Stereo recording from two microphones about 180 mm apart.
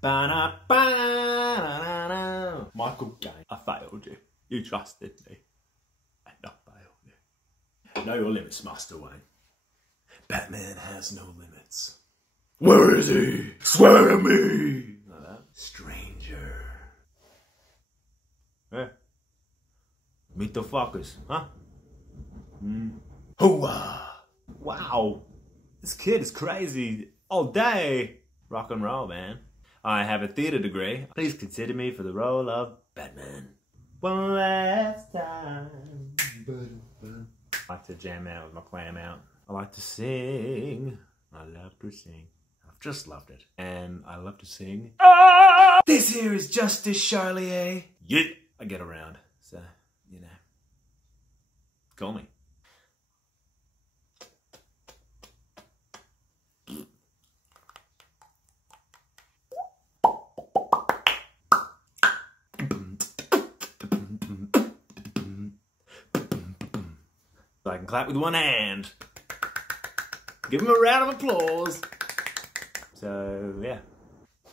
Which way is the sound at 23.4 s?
20° left (ahead or behind).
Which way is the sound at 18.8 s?
5° right (ahead or behind).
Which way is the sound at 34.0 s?
5° right (ahead or behind).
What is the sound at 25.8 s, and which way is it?
Speech, 15° right (ahead or behind).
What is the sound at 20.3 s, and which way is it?
Speech, centre (ahead or behind).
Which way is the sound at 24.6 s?
15° right (ahead or behind).